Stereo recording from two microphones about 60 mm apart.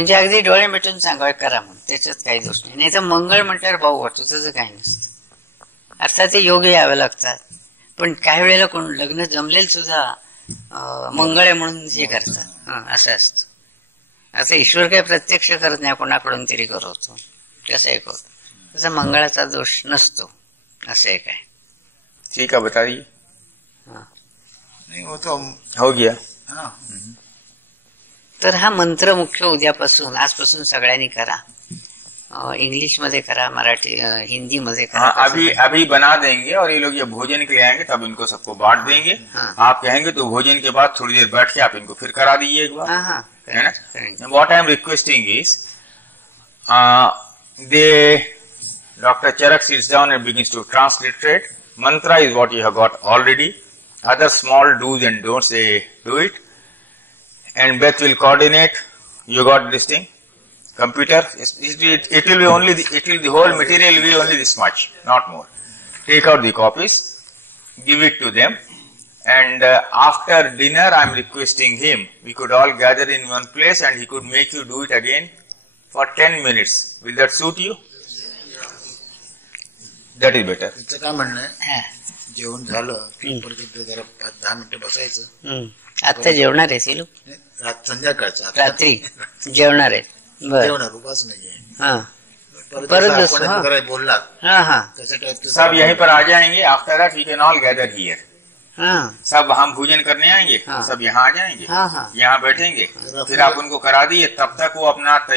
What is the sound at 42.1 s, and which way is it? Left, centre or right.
Speech, left.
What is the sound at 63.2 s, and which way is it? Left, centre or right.
A man's voice, left.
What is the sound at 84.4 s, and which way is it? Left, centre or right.
A man's voice, left.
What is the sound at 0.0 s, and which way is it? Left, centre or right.
A man's voice, left.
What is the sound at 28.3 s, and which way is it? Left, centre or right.
Speech, left.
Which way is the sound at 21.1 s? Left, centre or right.
Left.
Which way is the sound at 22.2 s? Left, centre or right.
Left.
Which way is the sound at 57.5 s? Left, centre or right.
Left.